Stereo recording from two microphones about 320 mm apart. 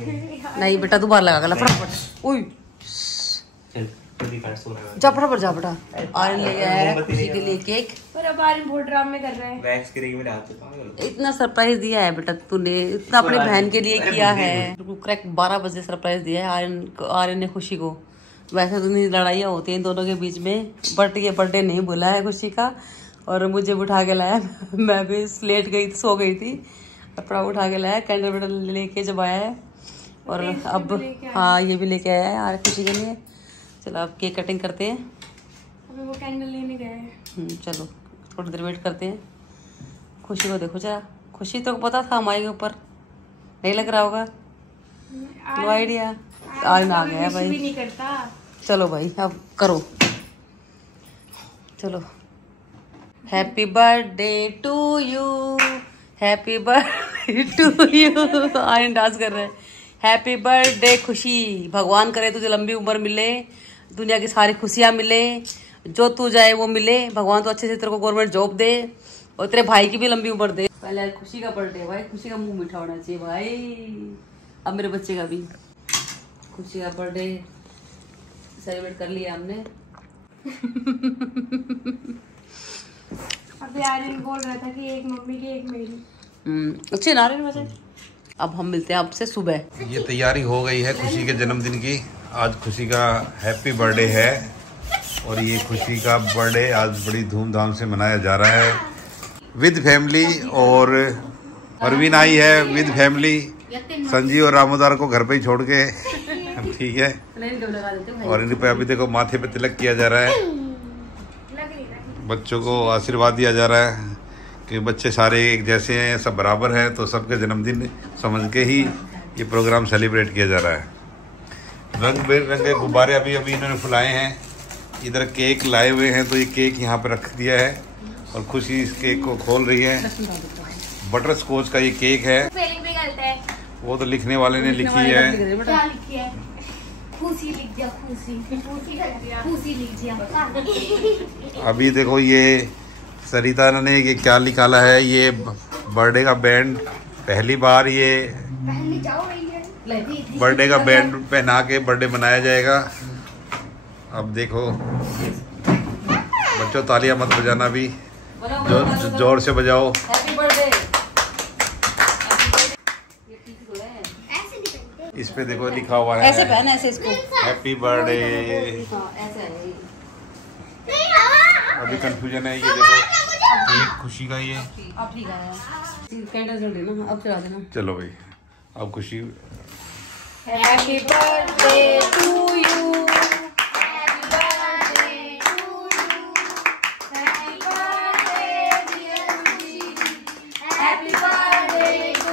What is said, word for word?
नहीं बेटा तू बाहर लगा फटाफट। उई जा फटाफट जा बेटा। और ले आया खुशी के लिए केक। पर अब आर्यन बहुत ड्रामे कर रहे हैं। वैक्स करेगी मेरे हाथ से। इतना सरप्राइज दिया है बेटा तूने, इतना अपनी बहन के लिए किया है। करेक्ट बारह बजे सरप्राइज दिया है आर्यन आर्यन ने खुशी को। वैसे तो नहीं लड़ाइयाँ होती हैं दोनों के बीच में, बट ये बर्थडे नहीं बोला है खुशी का। और मुझे उठा के लाया, मैं भी लेट गई थी, सो गई थी। अपना उठा के लाया, कैंडल वेंडल लेके जब आया है। और अब हाँ ये भी लेके आया है आर्यन खुशी के लिए। चलो अब केक कटिंग करते हैं। अभी वो कैंडल लेने गए हैं। चलो थोड़ी देर वेट करते हैं। खुशी को देखो जरा, खुशी तो पता था हमारे ऊपर नहीं लग रहा होगा, नो आइडिया। आर्यन आ गया भाई, नहीं करता। चलो भाई अब करो, चलो। Happy birthday to you, happy birthday to you. Aryan dance कर रहे हैं। हैप्पी बर्थडे खुशी, भगवान करे तुझे लंबी उम्र मिले, दुनिया की सारी खुशियाँ मिले, जो तू जाए वो मिले। भगवान तो अच्छे से तेरे को गवर्नमेंट जॉब दे और तेरे भाई की भी लंबी उम्र दे। पहले खुशी का बर्थडे भाई, खुशी का मुंह मीठा होना चाहिए भाई। अब मेरे बच्चे का भी खुशी का बर्थडे सेलिब्रेट कर लिया हमने। अभी आर्यन बोल रहा था कि एक मम्मी की एक मेरी। हम्म अच्छे नारियल वजह। अब हम मिलते हैं आपसे सुबह। ये तैयारी हो गई है खुशी के जन्मदिन की। आज खुशी का हैप्पी बर्थडे है और ये खुशी का बर्थडे आज बड़ी धूमधाम से मनाया जा रहा है विद फैमिली। और परवीन आई है विद फैमिली, संजीव और रामोदार को घर पे ही छोड़ के। ठीक है, और इन पे अभी देखो माथे पे तिलक किया जा रहा है। बच्चों को आशीर्वाद दिया जा रहा है कि बच्चे सारे एक जैसे हैं, सब बराबर हैं, तो सबके जन्मदिन समझ के ही ये प्रोग्राम सेलिब्रेट किया जा रहा है। रंग बिरंगे गुब्बारे अभी अभी इन्होंने फुलाए हैं। इधर केक लाए हुए हैं, तो ये केक यहाँ पे रख दिया है और खुशी इस केक को खोल रही है। बटर स्कॉच का ये केक है, वो तो लिखने वाले ने लिखी है। क्या लिखी है? खुशी लिख दिया, खुशी खुशी लिख दिया। अभी देखो ये सरिता ने ये क्या निकाला है, ये बर्थडे का बैंड। पहली बार ये बर्थडे का बैंड पहना के बर्थडे मनाया जाएगा। अब देखो बच्चों तालियां मत बजाना, भी जोर जोर से बजाओ। इस पे देखो लिखा हुआ है ऐसे पहना, ऐसे इसको हैप्पी बर्थडे। अभी कंफ्यूजन है, ये देखो ये खुशी का ये अब ठीक है। कैंडल जल रही ना, अब चला देना। चलो भाई अब खुशी। Happy birthday to you, happy birthday to you, happy birthday dear खुशी, हैप्पी बर्थडे।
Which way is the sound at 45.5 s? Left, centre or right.
Centre.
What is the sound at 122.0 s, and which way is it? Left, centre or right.
Speech, centre.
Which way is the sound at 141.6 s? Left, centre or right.
Centre.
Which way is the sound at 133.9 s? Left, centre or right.
Centre.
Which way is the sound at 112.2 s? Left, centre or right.
Centre.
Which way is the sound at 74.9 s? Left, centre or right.
Centre.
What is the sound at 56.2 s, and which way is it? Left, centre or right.
Speech, centre.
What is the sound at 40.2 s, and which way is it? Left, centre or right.
Speech, centre.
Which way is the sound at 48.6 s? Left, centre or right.
Centre.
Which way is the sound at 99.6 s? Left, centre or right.
Centre.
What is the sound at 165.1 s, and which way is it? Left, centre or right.
A man's voice, centre.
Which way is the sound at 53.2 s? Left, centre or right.
Centre.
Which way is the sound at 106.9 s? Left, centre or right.
Centre.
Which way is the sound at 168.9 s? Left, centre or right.
Left.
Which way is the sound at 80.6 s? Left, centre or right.
Centre.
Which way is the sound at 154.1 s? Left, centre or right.
Centre.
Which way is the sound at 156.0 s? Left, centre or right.
Centre.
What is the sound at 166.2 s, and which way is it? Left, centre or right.
A woman's voice, left.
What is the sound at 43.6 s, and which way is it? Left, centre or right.
Speech, centre.